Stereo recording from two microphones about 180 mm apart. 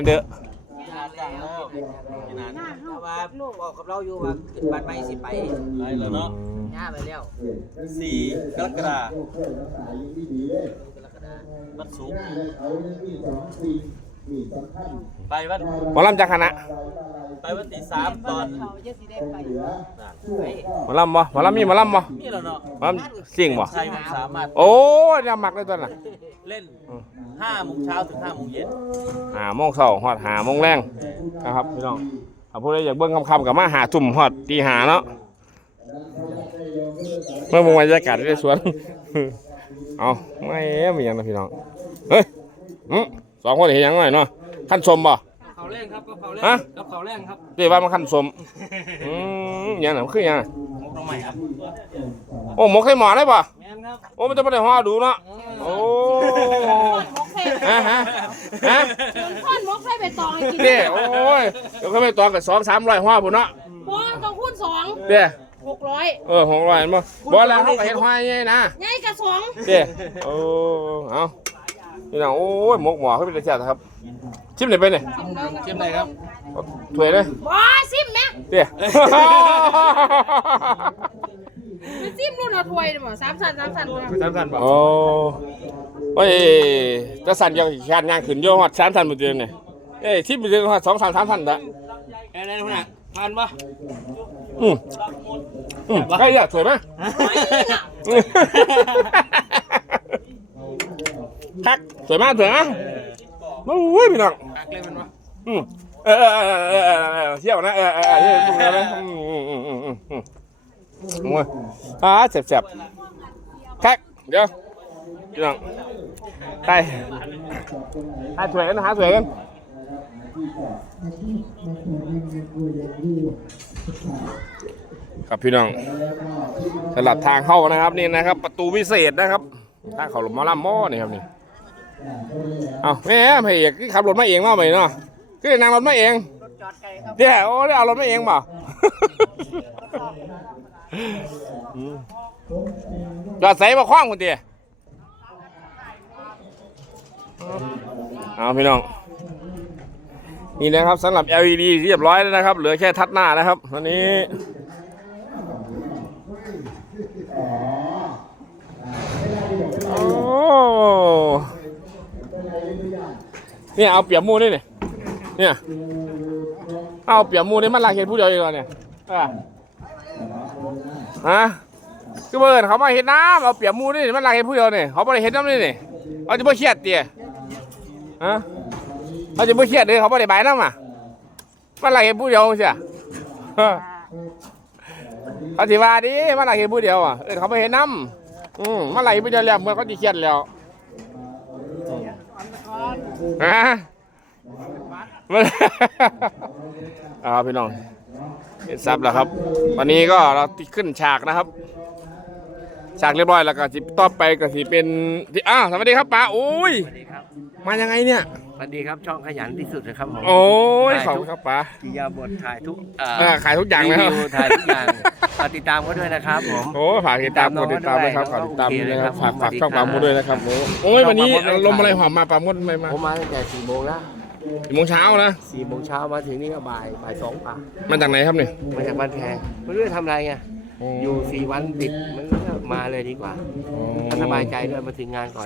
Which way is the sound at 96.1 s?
35° right (ahead or behind).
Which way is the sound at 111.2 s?
5° right (ahead or behind).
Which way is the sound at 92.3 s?
40° right (ahead or behind).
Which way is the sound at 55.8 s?
10° right (ahead or behind).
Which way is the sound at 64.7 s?
35° right (ahead or behind).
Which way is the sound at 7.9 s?
10° right (ahead or behind).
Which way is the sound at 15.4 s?
15° right (ahead or behind).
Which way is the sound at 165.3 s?
25° right (ahead or behind).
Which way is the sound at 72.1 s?
15° right (ahead or behind).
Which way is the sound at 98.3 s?
35° right (ahead or behind).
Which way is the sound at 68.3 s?
35° right (ahead or behind).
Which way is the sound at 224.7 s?
65° left (ahead or behind).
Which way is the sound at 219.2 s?
30° left (ahead or behind).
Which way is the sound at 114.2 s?
35° right (ahead or behind).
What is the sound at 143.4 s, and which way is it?
Speech, 5° right (ahead or behind).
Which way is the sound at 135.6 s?
25° right (ahead or behind).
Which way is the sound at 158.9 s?
65° right (ahead or behind).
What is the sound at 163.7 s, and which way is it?
Speech, 30° right (ahead or behind).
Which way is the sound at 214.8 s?
15° left (ahead or behind).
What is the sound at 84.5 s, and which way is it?
Mantra, 35° right (ahead or behind).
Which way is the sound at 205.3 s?
5° left (ahead or behind).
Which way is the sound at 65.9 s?
50° right (ahead or behind).